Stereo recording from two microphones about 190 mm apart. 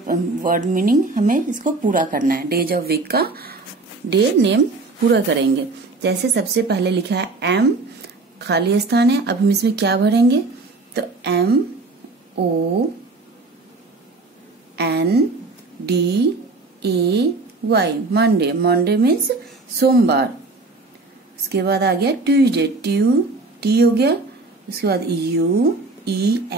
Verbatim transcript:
Word meaning हमें इसको पूरा करना है। डेज ऑफ वीक का डे नेम पूरा करेंगे। जैसे सबसे पहले लिखा है एम, खाली स्थान है, अब हम इसमें क्या भरेंगे, तो M O N D A Y, Monday. Monday means सोमवार। उसके बाद आ गया ट्यूजडे, ट्यू टी हो गया, उसके बाद यू ई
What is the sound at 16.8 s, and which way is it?
A woman's voice, 60° right (ahead or behind).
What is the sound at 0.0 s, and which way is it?
Speech, 45° right (ahead or behind).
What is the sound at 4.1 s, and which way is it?
Speech, 65° right (ahead or behind).